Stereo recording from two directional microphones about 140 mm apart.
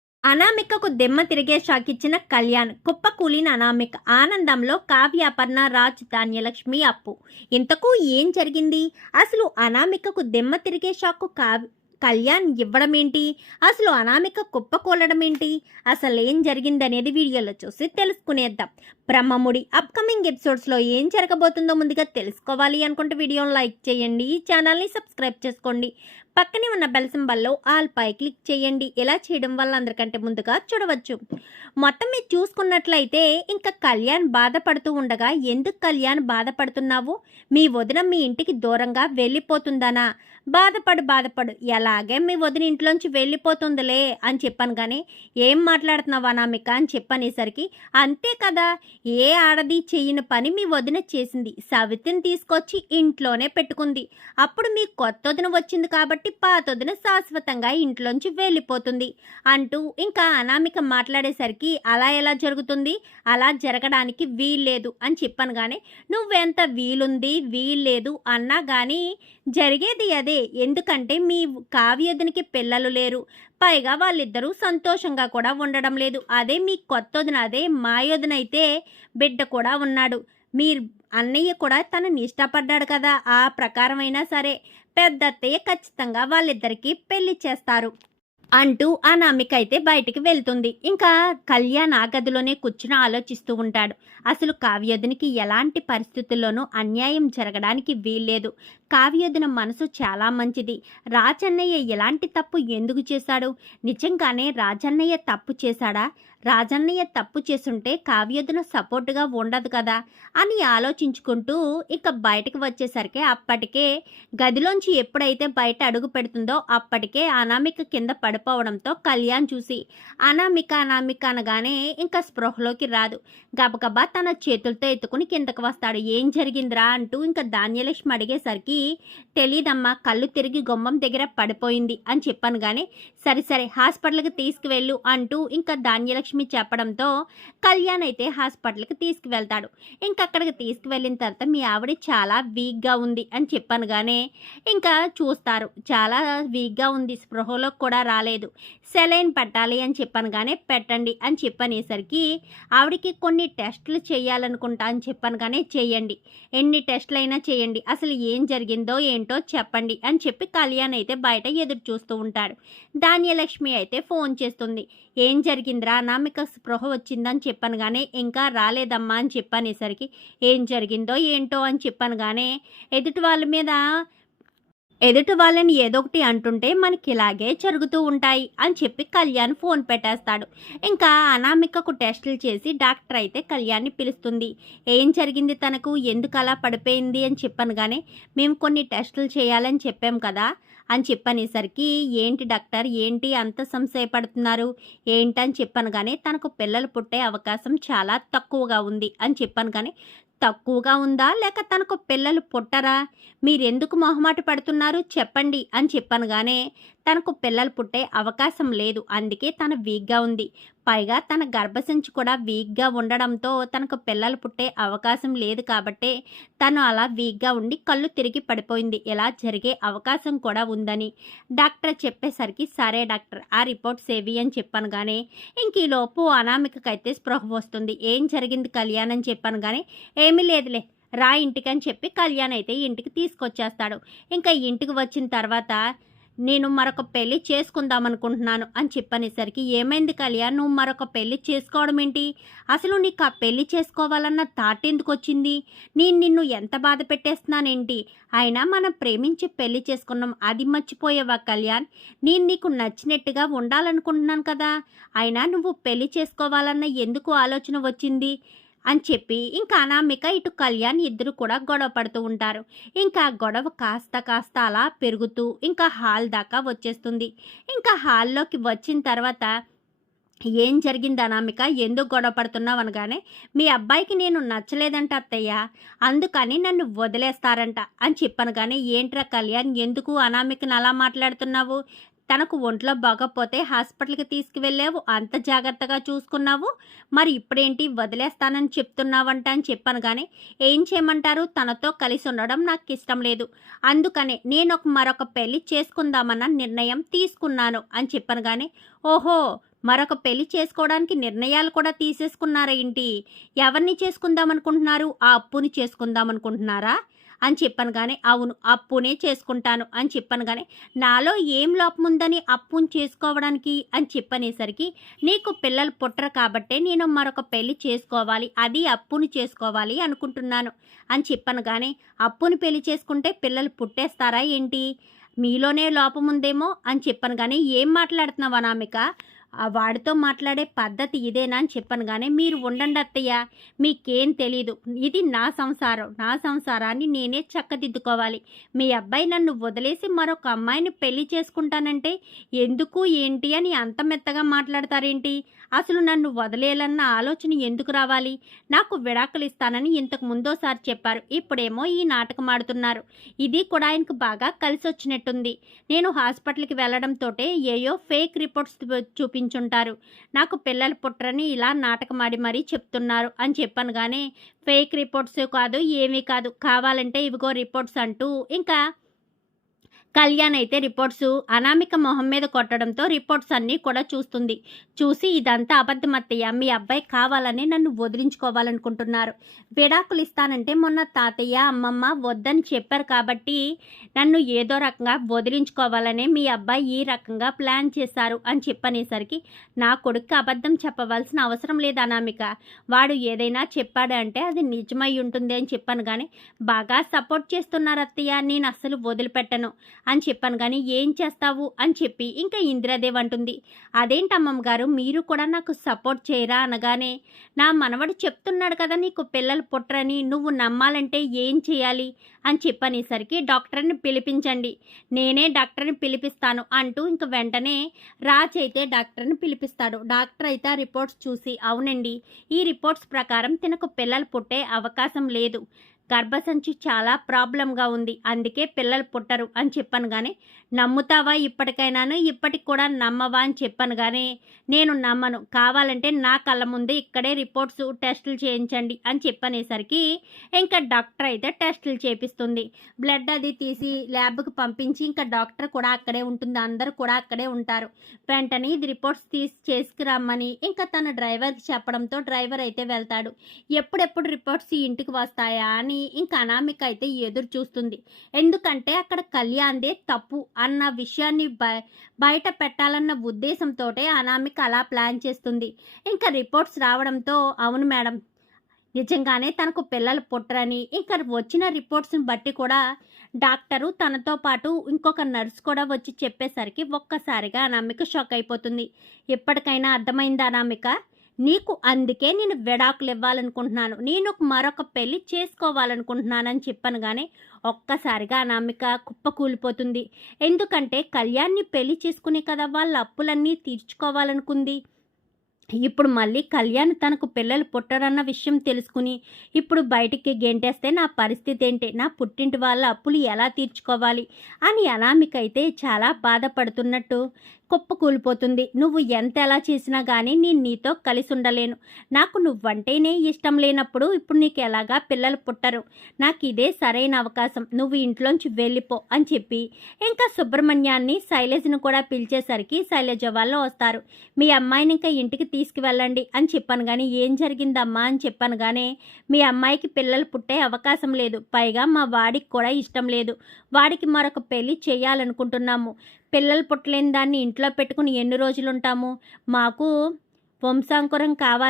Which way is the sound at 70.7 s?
15° left (ahead or behind).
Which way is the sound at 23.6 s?
15° left (ahead or behind).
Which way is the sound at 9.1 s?
15° left (ahead or behind).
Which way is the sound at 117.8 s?
15° left (ahead or behind).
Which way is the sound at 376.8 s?
15° left (ahead or behind).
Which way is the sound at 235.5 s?
15° left (ahead or behind).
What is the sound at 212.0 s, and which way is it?
A woman's voice, 15° left (ahead or behind).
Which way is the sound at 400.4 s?
10° left (ahead or behind).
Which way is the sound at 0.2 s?
20° left (ahead or behind).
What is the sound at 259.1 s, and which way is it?
A woman's voice, 15° left (ahead or behind).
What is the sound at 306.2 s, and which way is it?
A woman's voice, 20° left (ahead or behind).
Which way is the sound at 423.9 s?
15° left (ahead or behind).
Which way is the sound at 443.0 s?
25° left (ahead or behind).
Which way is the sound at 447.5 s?
20° left (ahead or behind).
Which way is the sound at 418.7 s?
40° left (ahead or behind).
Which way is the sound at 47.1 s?
15° left (ahead or behind).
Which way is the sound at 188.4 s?
15° left (ahead or behind).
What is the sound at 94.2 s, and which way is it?
A woman's voice, 15° left (ahead or behind).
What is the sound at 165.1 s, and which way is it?
Speech, 15° left (ahead or behind).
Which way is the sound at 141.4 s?
15° left (ahead or behind).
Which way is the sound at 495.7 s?
15° left (ahead or behind).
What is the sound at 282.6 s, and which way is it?
Speech, 20° left (ahead or behind).